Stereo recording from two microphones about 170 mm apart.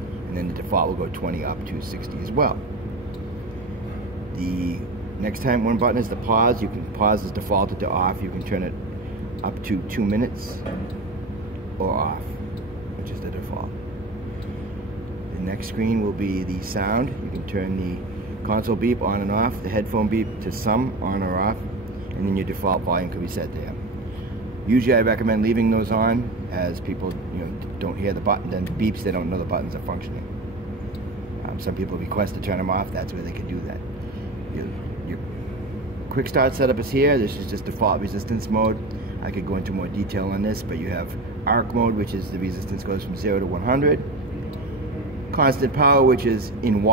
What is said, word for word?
And then the default will go twenty up to sixty as well. The next time one button is the pause. You can pause as defaulted to off. You can turn it up to two minutes or off, which is the default. The next screen will be the sound. You can turn the console beep on and off, the headphone beep to some on or off, and then your default volume can be set there. Usually I recommend leaving those on, as people you know don't hear the button, then beeps, they don't know the buttons are functioning. Um, some people request to turn them off. That's where they can do that. Your, your quick start setup is here. This is just default resistance mode. I could go into more detail on this, but you have arc mode, which is the resistance goes from zero to one hundred. Constant power, which is in watt.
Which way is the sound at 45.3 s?
65° right (ahead or behind).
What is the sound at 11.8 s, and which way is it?
Speech, 55° right (ahead or behind).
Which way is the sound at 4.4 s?
60° right (ahead or behind).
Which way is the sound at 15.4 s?
55° right (ahead or behind).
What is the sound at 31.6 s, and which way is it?
Speech, 60° right (ahead or behind).